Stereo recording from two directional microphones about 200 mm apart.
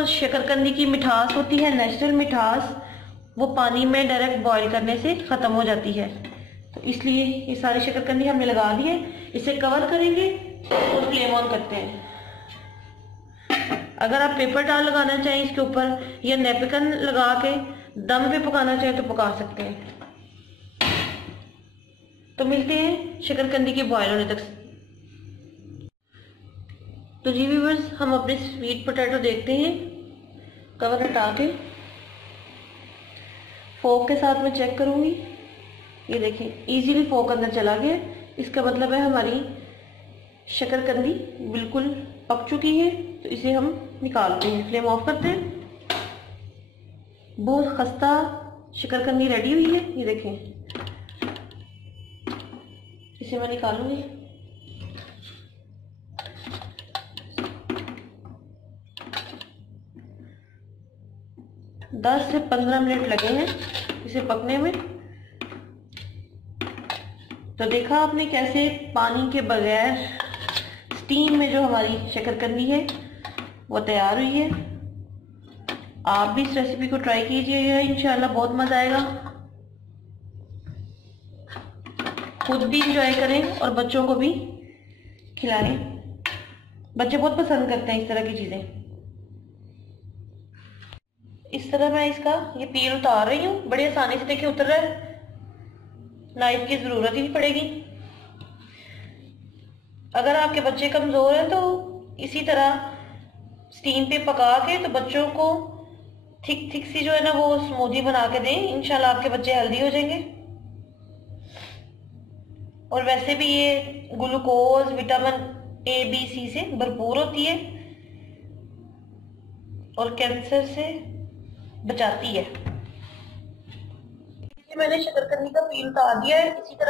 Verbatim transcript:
शकरकंदी की मिठास होती है, नेचुरल मिठास, वो पानी में डायरेक्ट बॉईल करने से ख़त्म हो जाती है। तो इसलिए ये सारी शकरकंदी हमने लगा दी है। इसे कवर करेंगे और फ्लेम ऑन करते हैं। अगर आप पेपर टाल लगाना चाहें इसके ऊपर या नेपकिन लगा के दम पे पकाना चाहें तो पका सकते हैं। तो मिलते हैं शकरकंदी के बॉयल होने तक। तो जी व्यूअर्स, हम अपने स्वीट पोटैटो देखते हैं। कवर हटा के फोक के साथ में चेक करूंगी। ये देखें, इजीली फोक अंदर चला गया। इसका मतलब है हमारी शकरकंदी बिल्कुल पक चुकी है। तो इसे हम निकालते हैं, फ्लेम ऑफ करते हैं। बहुत खस्ता शकरकंदी रेडी हुई है। ये देखें, इसे मैं निकालूंगी। दस से पंद्रह मिनट लगे हैं इसे पकने में। तो देखा आपने कैसे पानी के बगैर स्टीम में जो हमारी शकरकंदी है वो तैयार हुई है। आप भी इस रेसिपी को ट्राई कीजिएगा, इंशाल्लाह बहुत मजा आएगा। खुद भी इंजॉय करें और बच्चों को भी खिलाएं। बच्चे बहुत पसंद करते हैं इस तरह की चीजें। इस तरह मैं इसका ये पील उतार रही हूँ। बड़ी आसानी से देखिए उतर रहा है, नाइफ की जरूरत ही नहीं पड़ेगी। अगर आपके बच्चे कमजोर हैं तो इसी तरह स्टीम पे पका के तो बच्चों को थिक थिक सी जो है ना वो स्मूदी बना के दें, इंशाल्लाह आपके बच्चे हेल्दी हो जाएंगे। और वैसे भी ये ग्लूकोज, विटामिन ए, बी, सी से भरपूर होती है और कैंसर से बचाती है। मैंने शकरकंदी का पील उतार दिया है। इसी तरह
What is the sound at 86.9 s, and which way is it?
A woman's voice, 5° right (ahead or behind).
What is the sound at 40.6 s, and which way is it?
A woman's voice, 15° right (ahead or behind).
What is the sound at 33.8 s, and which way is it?
A woman's voice, 15° right (ahead or behind).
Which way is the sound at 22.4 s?
15° right (ahead or behind).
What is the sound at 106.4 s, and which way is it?
Speech, centre (ahead or behind).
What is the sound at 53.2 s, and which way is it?
A woman's voice, 25° right (ahead or behind).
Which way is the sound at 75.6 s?
5° right (ahead or behind).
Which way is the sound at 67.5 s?
10° right (ahead or behind).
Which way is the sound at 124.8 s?
Centre (ahead or behind).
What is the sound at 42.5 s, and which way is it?
A woman's voice, 25° right (ahead or behind).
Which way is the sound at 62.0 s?
10° right (ahead or behind).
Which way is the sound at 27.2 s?
5° right (ahead or behind).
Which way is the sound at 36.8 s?
15° right (ahead or behind).